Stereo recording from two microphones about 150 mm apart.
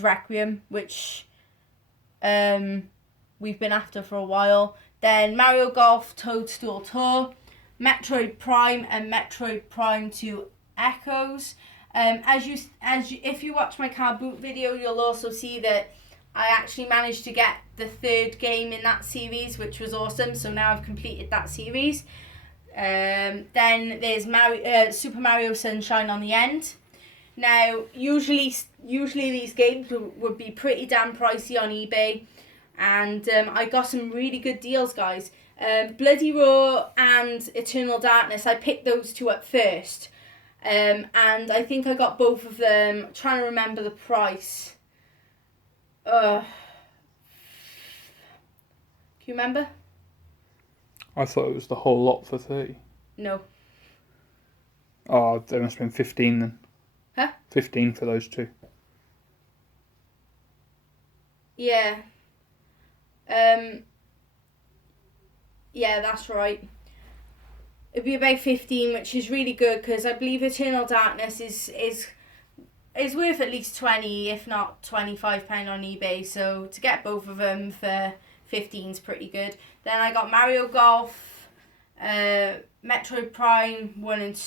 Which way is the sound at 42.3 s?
65° left (ahead or behind).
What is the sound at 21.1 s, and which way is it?
A woman's voice, 60° left (ahead or behind).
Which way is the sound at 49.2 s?
90° left.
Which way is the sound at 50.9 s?
20° left (ahead or behind).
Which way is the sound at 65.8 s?
65° left (ahead or behind).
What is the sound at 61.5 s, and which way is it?
A woman's voice, 80° left.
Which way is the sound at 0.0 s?
50° left (ahead or behind).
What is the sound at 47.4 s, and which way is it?
Sanding, 85° left.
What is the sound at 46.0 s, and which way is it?
Speech, 90° left.